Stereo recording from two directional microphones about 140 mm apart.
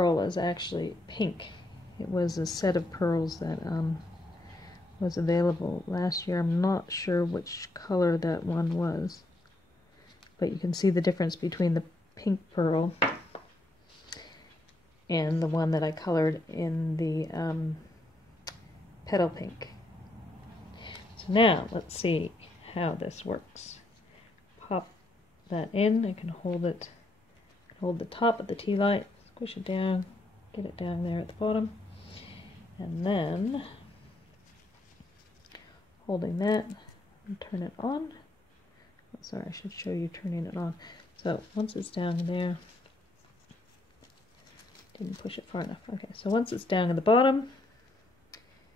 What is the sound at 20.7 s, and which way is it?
Speech, 35° left (ahead or behind).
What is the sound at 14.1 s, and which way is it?
Tick, 30° left (ahead or behind).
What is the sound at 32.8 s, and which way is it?
Speech, 35° left (ahead or behind).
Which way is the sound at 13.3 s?
50° left (ahead or behind).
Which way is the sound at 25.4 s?
50° left (ahead or behind).